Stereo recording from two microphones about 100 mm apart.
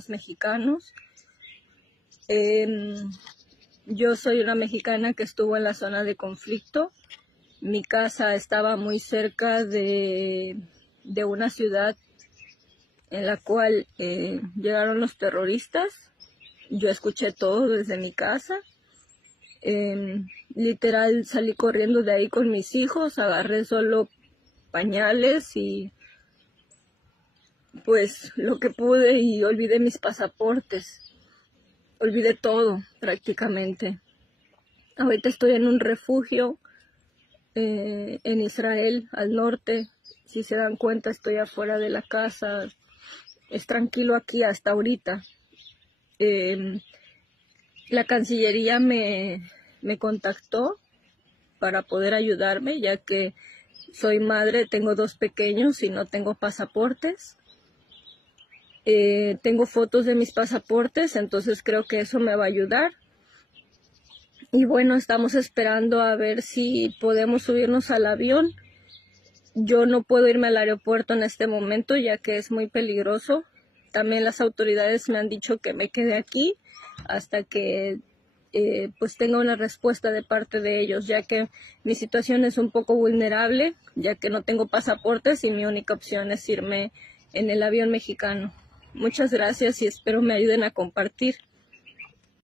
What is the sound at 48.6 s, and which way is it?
A man's voice, 35° right (ahead or behind).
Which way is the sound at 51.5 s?
35° right (ahead or behind).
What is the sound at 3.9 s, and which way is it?
Speech, 40° right (ahead or behind).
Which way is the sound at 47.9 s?
50° right (ahead or behind).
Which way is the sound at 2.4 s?
40° right (ahead or behind).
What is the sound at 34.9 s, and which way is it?
Speech, 45° right (ahead or behind).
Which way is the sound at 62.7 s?
40° right (ahead or behind).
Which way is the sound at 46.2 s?
55° right (ahead or behind).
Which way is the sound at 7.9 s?
35° right (ahead or behind).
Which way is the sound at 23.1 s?
45° right (ahead or behind).